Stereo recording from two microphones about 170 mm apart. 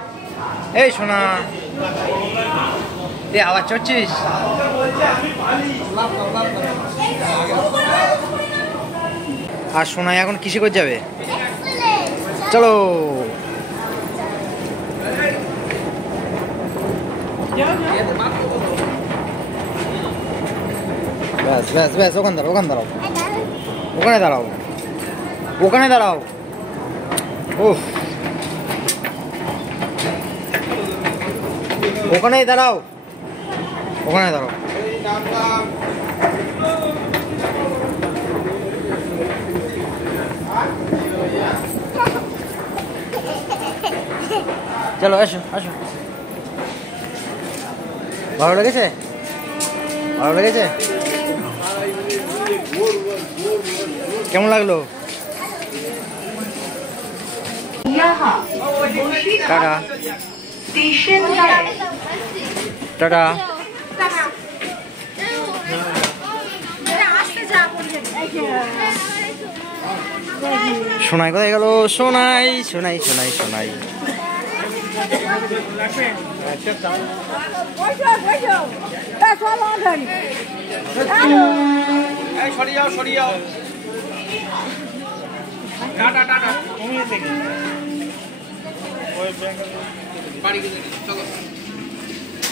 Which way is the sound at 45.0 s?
10° right (ahead or behind).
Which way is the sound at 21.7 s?
30° left (ahead or behind).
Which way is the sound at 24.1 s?
5° left (ahead or behind).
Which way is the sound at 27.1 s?
5° right (ahead or behind).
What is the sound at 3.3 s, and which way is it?
Speech, centre (ahead or behind).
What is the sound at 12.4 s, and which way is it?
Speech, centre (ahead or behind).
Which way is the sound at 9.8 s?
Centre (ahead or behind).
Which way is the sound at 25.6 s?
5° left (ahead or behind).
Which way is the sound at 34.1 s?
5° left (ahead or behind).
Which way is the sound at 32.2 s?
10° left (ahead or behind).